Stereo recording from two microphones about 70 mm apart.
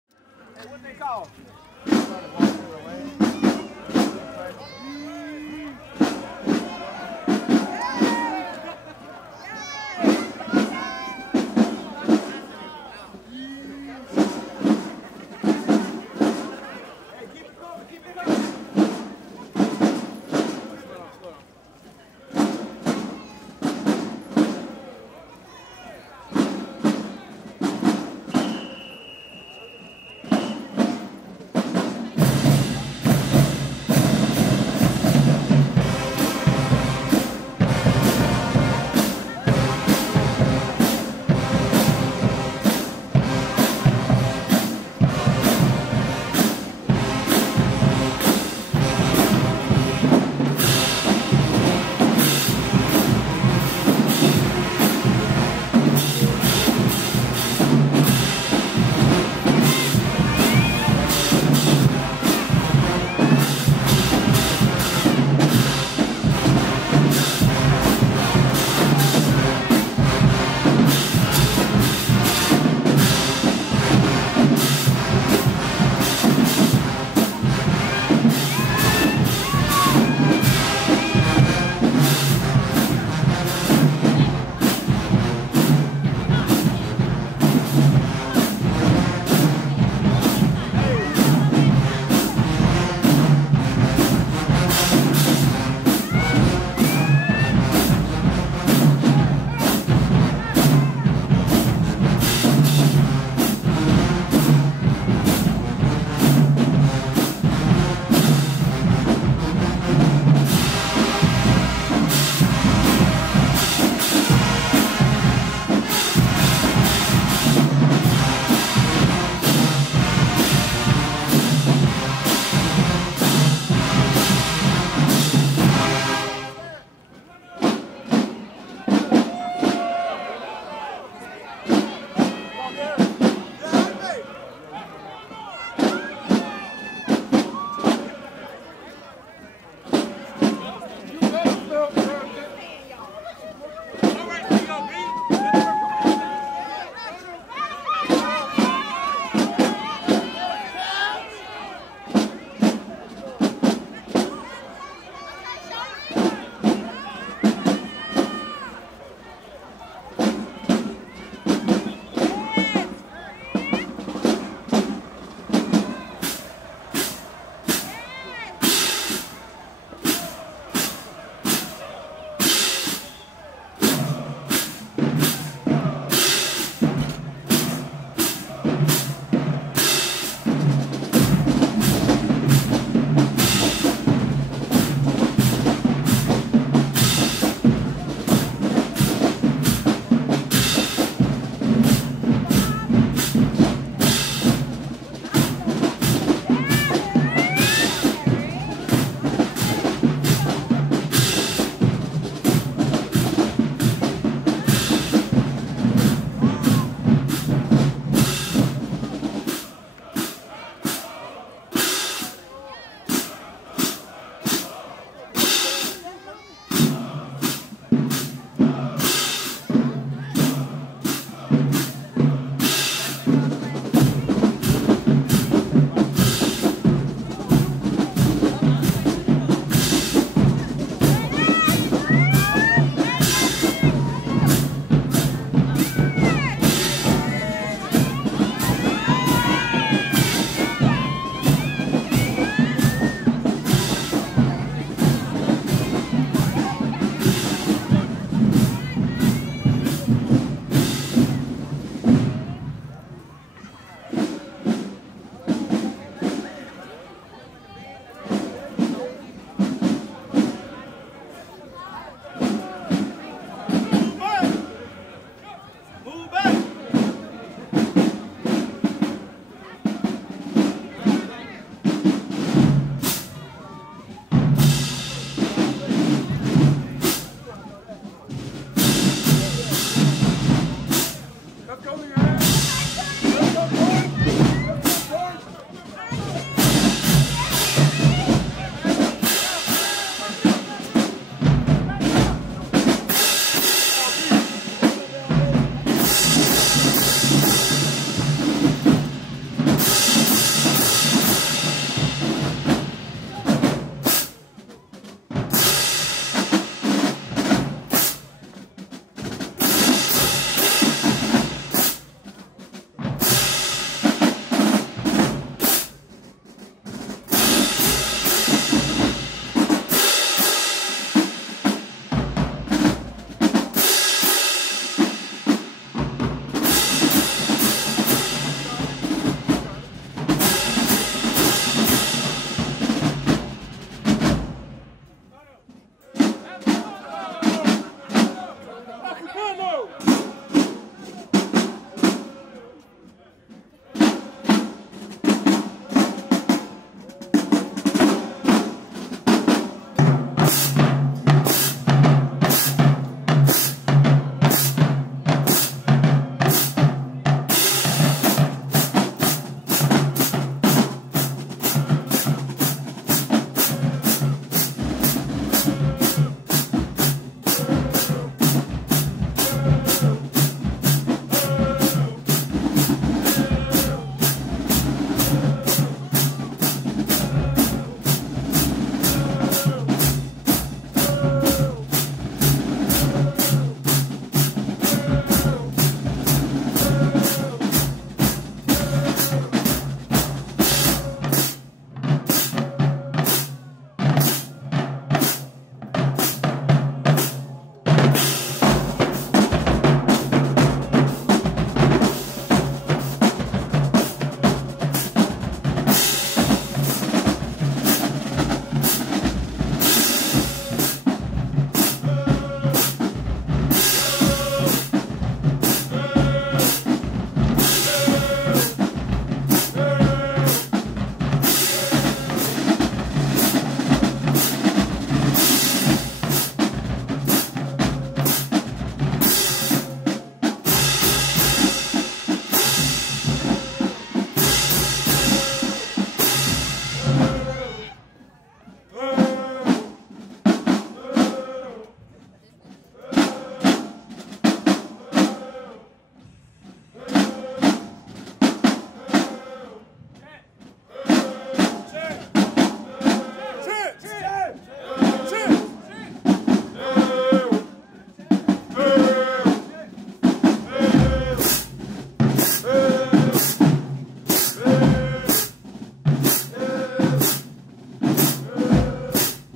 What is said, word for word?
Hey, what they call?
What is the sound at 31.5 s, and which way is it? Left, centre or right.
Music, centre.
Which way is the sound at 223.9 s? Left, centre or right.
Centre.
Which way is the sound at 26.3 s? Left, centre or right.
Centre.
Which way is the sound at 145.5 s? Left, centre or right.
Centre.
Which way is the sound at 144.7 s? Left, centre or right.
Centre.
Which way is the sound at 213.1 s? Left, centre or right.
Centre.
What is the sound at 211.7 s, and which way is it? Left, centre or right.
Music, centre.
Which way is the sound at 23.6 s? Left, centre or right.
Centre.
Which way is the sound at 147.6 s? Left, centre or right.
Centre.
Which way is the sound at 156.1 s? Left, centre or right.
Centre.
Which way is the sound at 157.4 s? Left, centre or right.
Centre.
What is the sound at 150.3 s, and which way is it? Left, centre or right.
Music, left.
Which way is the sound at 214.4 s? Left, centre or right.
Centre.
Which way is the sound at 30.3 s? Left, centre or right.
Centre.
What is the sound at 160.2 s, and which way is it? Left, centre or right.
Music, centre.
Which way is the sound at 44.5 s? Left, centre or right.
Centre.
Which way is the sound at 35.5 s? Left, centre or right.
Centre.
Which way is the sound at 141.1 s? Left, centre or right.
Centre.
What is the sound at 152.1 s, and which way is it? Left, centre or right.
Music, centre.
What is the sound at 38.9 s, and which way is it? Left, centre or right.
Music, centre.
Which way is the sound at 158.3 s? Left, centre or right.
Right.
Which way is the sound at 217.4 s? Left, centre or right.
Centre.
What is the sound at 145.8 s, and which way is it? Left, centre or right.
Vehicle, centre.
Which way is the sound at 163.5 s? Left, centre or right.
Centre.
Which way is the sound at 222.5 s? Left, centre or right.
Centre.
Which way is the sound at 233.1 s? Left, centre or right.
Centre.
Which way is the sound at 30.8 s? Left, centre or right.
Centre.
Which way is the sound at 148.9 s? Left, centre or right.
Right.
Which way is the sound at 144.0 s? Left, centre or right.
Centre.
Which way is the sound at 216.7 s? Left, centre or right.
Centre.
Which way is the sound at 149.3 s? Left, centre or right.
Centre.